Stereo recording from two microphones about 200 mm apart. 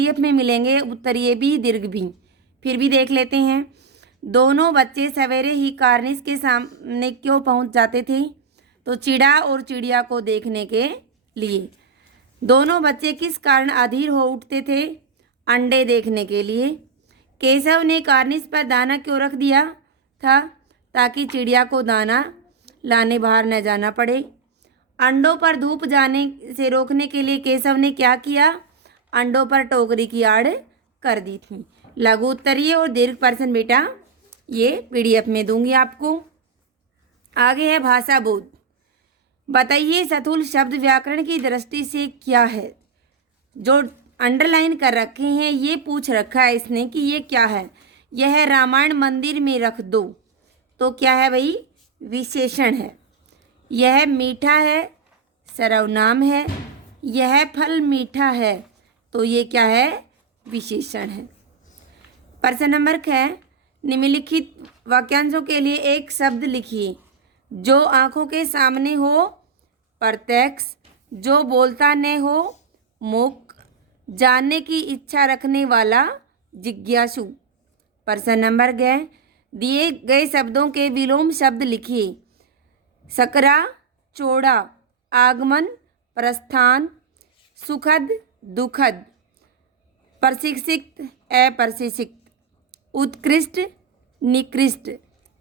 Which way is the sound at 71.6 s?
50° right (ahead or behind).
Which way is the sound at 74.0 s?
50° right (ahead or behind).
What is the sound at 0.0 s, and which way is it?
Speech, 55° right (ahead or behind).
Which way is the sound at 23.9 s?
55° right (ahead or behind).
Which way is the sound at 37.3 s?
55° right (ahead or behind).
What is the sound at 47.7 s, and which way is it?
Speech, 55° right (ahead or behind).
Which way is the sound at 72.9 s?
50° right (ahead or behind).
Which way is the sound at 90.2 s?
50° right (ahead or behind).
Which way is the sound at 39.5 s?
55° right (ahead or behind).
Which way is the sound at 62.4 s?
55° right (ahead or behind).